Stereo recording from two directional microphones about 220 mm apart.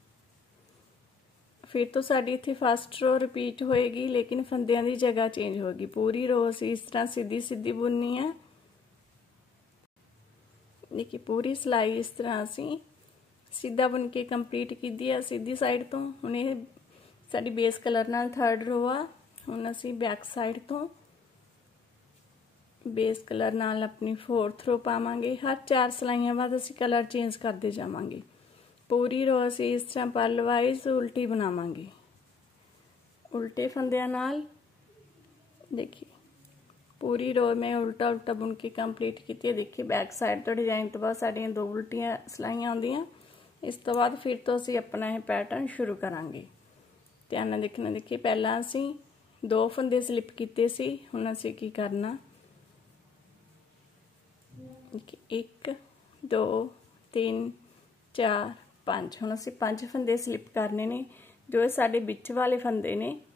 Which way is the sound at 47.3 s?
25° left (ahead or behind).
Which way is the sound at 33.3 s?
15° left (ahead or behind).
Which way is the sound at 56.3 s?
25° left (ahead or behind).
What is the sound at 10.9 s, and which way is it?
A woman's voice, 25° left (ahead or behind).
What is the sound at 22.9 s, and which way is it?
Speech, 25° left (ahead or behind).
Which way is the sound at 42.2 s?
15° left (ahead or behind).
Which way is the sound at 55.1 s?
20° left (ahead or behind).